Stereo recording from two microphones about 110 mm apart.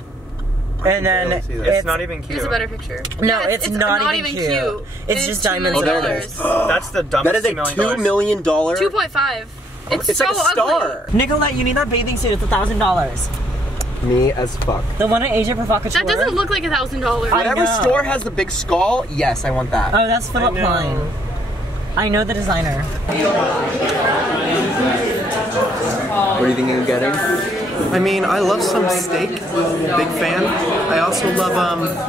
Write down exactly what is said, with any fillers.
And then it's, it's not even cute. Here's a better picture. No, yeah, it's, it's not, not even cute. cute. It's it just diamonds and dollars. That's the dumbest. That is a two million dollars. Two point five. It's, it's so like a star. Ugly. Nicolette, you need that bathing suit. It's a thousand dollars. Me as fuck. The one at Asia Provocateur. That doesn't look like a thousand dollars. Whatever store has the big skull, yes, I want that. Oh, that's Philip Klein. I know the designer. What are you thinking of getting? I mean, I love some steak. Big fan. I also love um.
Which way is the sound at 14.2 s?
35° left (ahead or behind).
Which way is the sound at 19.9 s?
30° right (ahead or behind).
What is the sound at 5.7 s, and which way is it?
A woman's voice, 5° left (ahead or behind).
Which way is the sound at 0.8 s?
25° right (ahead or behind).